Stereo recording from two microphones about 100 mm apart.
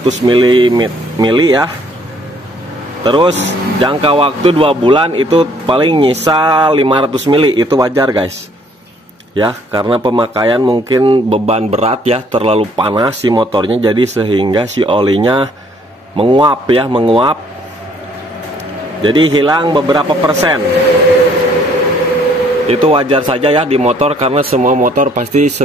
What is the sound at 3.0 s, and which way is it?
Speech, 50° right (ahead or behind).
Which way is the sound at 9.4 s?
50° right (ahead or behind).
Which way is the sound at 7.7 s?
35° right (ahead or behind).